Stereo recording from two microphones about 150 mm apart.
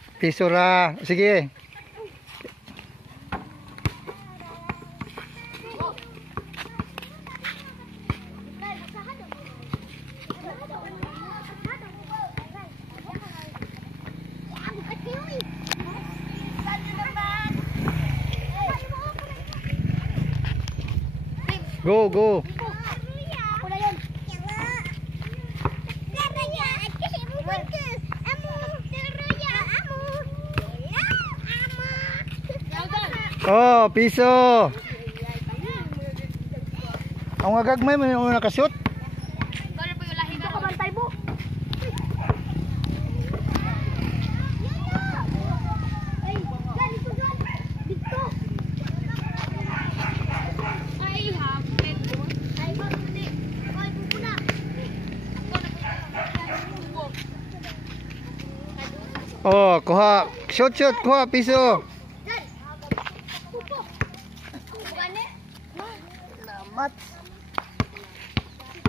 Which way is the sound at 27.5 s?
45° left (ahead or behind).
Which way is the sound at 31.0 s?
40° left (ahead or behind).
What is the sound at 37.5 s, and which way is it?
Speech, 5° right (ahead or behind).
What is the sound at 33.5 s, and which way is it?
Speech, 5° right (ahead or behind).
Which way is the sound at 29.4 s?
40° left (ahead or behind).